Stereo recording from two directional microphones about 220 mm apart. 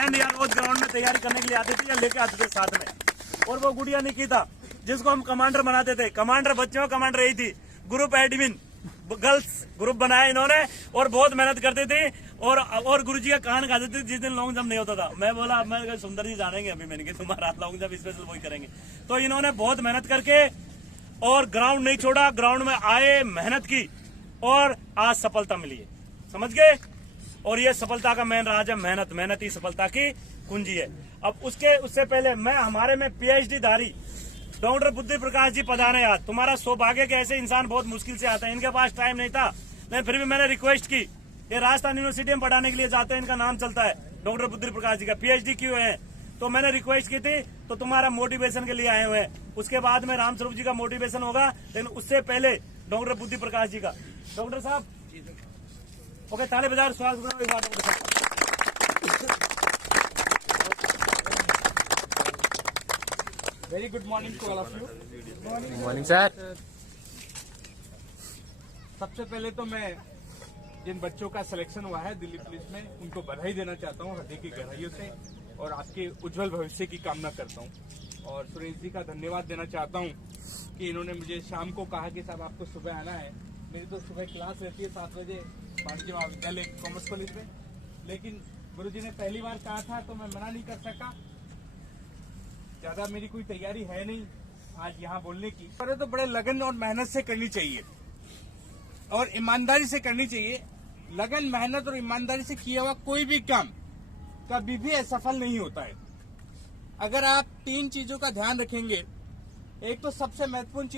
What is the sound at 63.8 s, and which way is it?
Speech, 30° right (ahead or behind).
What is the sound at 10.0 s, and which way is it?
A man's voice, 10° left (ahead or behind).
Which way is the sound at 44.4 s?
15° right (ahead or behind).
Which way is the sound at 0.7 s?
15° left (ahead or behind).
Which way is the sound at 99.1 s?
15° right (ahead or behind).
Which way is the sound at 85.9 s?
20° right (ahead or behind).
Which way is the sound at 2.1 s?
20° left (ahead or behind).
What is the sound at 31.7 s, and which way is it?
A man's voice, 15° right (ahead or behind).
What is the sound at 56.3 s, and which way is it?
Speech, 15° right (ahead or behind).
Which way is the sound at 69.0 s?
5° right (ahead or behind).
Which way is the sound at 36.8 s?
40° right (ahead or behind).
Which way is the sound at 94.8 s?
10° right (ahead or behind).